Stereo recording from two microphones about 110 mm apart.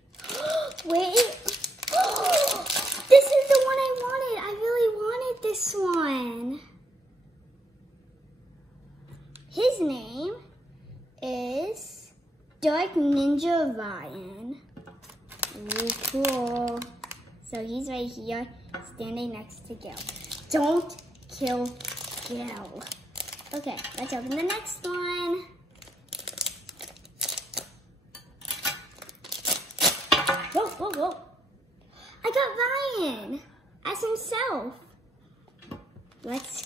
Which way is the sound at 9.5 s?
Centre (ahead or behind).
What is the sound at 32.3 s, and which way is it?
A child's voice, centre (ahead or behind).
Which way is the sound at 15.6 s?
15° right (ahead or behind).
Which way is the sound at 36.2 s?
Centre (ahead or behind).